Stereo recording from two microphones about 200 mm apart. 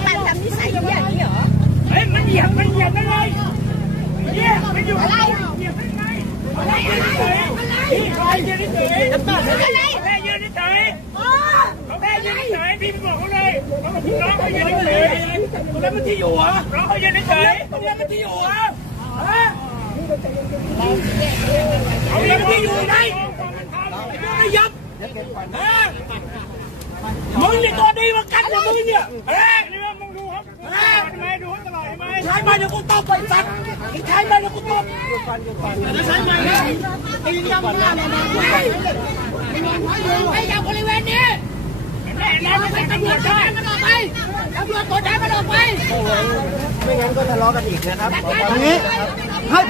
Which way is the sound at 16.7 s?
50° left (ahead or behind).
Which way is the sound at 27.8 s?
35° left (ahead or behind).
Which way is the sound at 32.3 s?
30° left (ahead or behind).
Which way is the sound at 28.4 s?
20° left (ahead or behind).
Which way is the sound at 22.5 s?
40° left (ahead or behind).